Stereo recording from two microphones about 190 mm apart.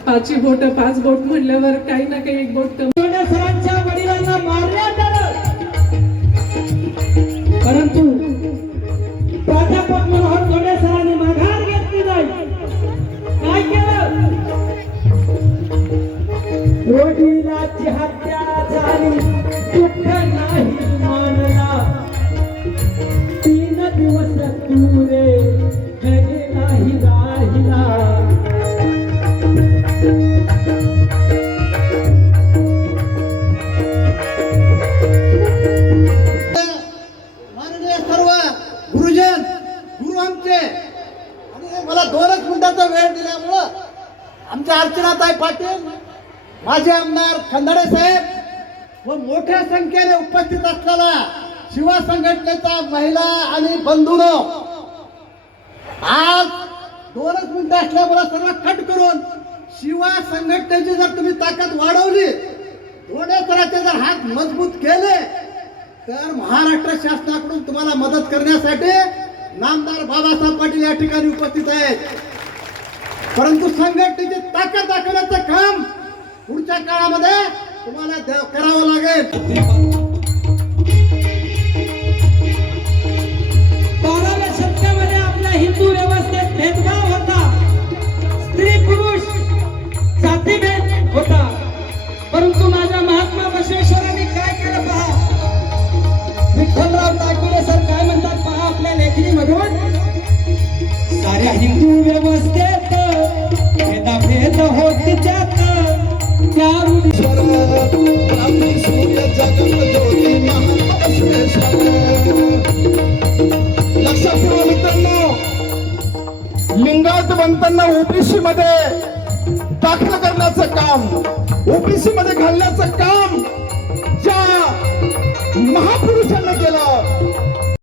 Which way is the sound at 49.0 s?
45° left (ahead or behind).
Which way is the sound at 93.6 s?
25° right (ahead or behind).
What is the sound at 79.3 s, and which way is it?
Music, 40° right (ahead or behind).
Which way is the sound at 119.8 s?
20° left (ahead or behind).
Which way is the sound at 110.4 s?
65° left (ahead or behind).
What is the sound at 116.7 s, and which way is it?
Music, 25° left (ahead or behind).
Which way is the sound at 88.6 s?
10° right (ahead or behind).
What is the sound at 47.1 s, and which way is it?
Speech, 30° left (ahead or behind).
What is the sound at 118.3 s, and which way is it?
Speech, 15° left (ahead or behind).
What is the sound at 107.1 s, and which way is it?
Music, 55° left (ahead or behind).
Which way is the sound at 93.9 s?
45° right (ahead or behind).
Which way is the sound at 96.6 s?
20° right (ahead or behind).